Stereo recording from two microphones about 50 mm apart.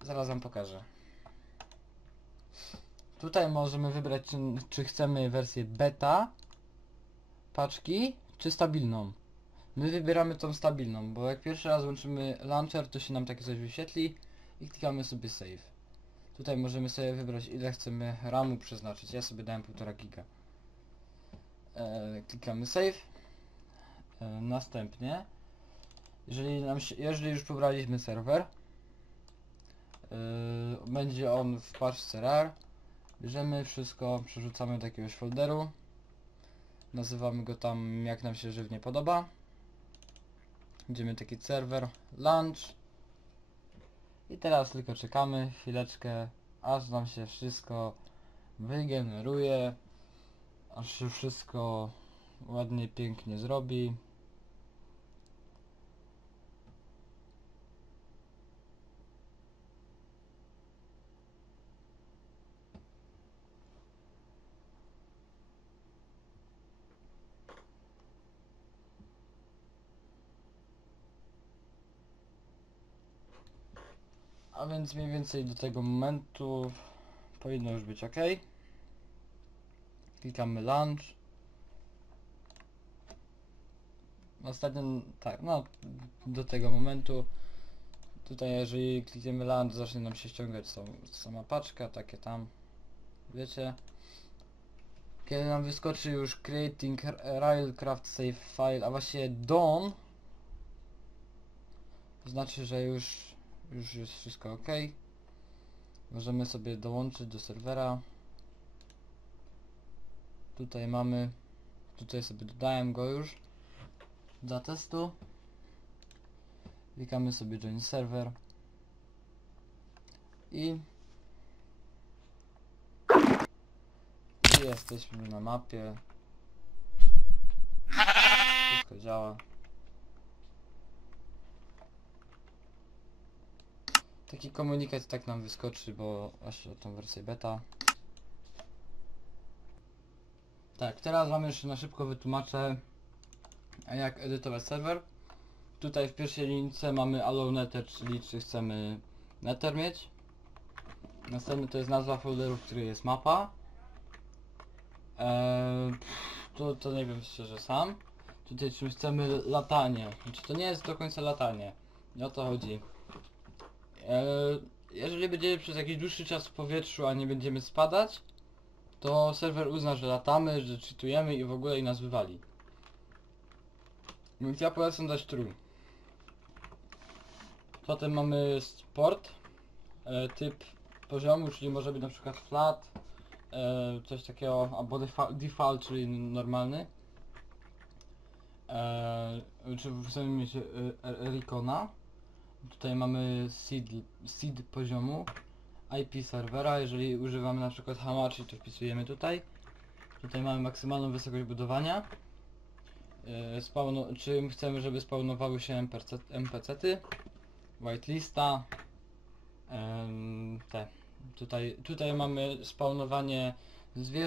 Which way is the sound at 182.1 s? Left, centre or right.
Right.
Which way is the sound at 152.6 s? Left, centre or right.
Right.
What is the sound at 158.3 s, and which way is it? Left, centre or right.
Speech, right.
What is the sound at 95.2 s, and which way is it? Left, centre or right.
Speech, right.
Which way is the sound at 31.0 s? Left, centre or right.
Right.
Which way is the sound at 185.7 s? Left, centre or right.
Right.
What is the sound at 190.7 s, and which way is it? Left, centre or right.
Speech, right.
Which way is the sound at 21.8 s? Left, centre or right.
Centre.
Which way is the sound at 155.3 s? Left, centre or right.
Centre.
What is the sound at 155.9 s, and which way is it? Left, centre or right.
Speech, right.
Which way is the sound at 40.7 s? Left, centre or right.
Right.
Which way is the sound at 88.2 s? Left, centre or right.
Centre.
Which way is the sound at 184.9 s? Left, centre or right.
Right.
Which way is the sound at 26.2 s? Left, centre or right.
Right.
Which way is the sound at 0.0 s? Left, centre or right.
Right.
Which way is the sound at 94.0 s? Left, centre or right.
Centre.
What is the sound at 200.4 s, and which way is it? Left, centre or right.
Speech, centre.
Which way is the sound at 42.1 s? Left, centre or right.
Centre.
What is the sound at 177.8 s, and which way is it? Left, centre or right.
Speech, centre.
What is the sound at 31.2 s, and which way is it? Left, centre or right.
Speech, centre.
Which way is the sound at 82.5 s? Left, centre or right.
Right.